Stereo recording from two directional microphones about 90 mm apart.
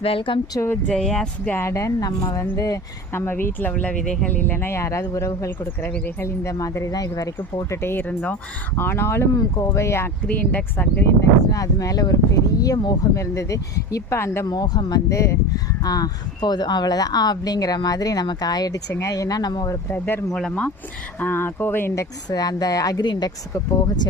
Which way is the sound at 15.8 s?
45° left (ahead or behind).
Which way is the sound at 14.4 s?
50° left (ahead or behind).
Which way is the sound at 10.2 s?
20° left (ahead or behind).